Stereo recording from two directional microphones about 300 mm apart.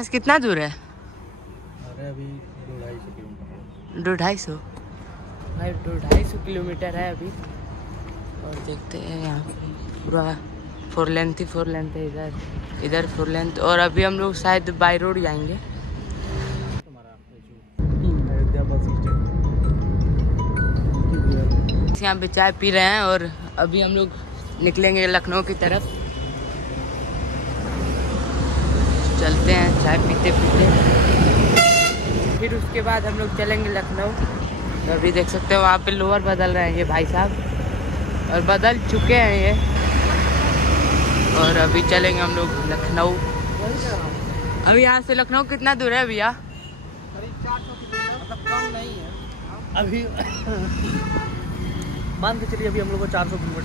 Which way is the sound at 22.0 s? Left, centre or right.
Centre.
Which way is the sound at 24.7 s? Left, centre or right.
Centre.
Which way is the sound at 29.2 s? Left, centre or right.
Centre.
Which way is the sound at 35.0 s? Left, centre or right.
Centre.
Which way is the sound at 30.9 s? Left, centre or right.
Right.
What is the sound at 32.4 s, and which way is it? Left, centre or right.
Speech, centre.